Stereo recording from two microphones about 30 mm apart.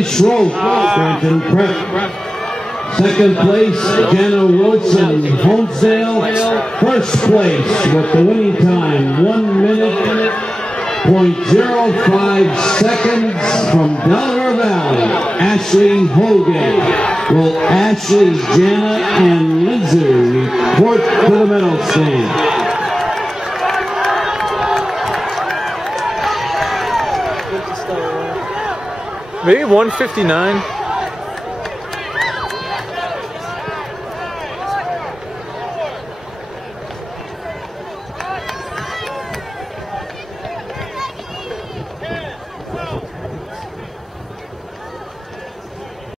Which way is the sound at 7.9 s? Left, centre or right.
Left.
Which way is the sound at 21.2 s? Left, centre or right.
Centre.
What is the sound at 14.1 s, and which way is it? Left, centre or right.
A man's voice, left.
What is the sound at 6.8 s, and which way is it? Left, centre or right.
Speech, left.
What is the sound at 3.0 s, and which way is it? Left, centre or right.
A man's voice, centre.